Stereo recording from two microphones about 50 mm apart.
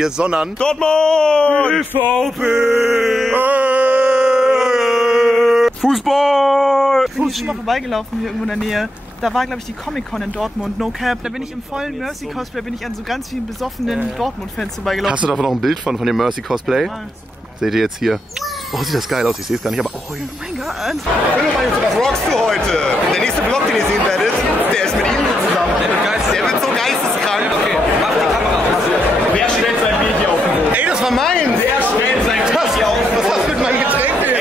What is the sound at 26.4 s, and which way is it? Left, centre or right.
Chatter, centre.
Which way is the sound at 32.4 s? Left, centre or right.
Centre.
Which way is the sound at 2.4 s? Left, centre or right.
Right.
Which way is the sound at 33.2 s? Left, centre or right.
Centre.